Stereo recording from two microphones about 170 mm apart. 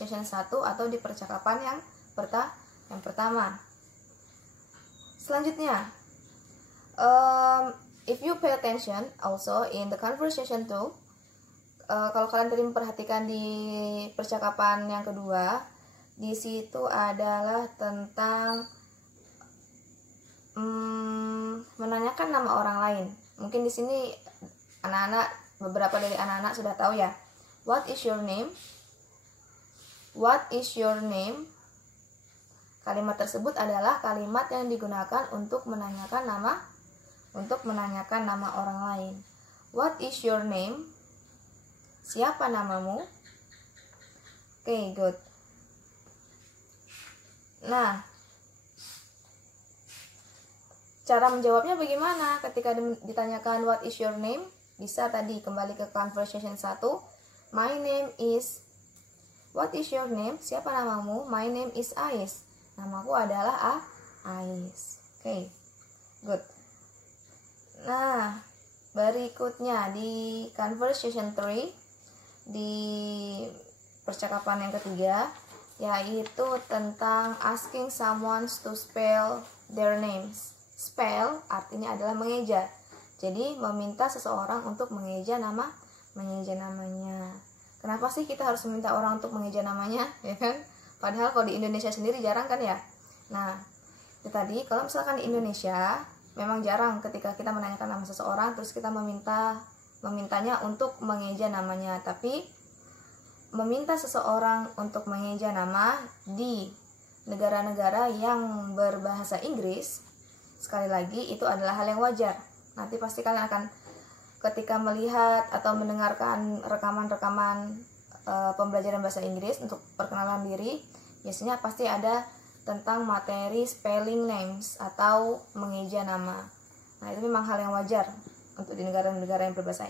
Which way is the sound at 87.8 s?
20° right (ahead or behind).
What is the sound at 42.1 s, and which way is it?
Speech, 20° right (ahead or behind).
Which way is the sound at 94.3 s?
20° right (ahead or behind).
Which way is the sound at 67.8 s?
20° right (ahead or behind).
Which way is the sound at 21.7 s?
20° right (ahead or behind).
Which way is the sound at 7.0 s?
20° right (ahead or behind).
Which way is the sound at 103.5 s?
20° right (ahead or behind).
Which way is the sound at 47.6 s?
20° right (ahead or behind).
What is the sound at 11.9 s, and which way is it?
Speech, 20° right (ahead or behind).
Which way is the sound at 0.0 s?
20° right (ahead or behind).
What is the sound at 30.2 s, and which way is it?
Speech, 20° right (ahead or behind).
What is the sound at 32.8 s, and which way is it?
Speech, 20° right (ahead or behind).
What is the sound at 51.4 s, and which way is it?
Speech, 20° right (ahead or behind).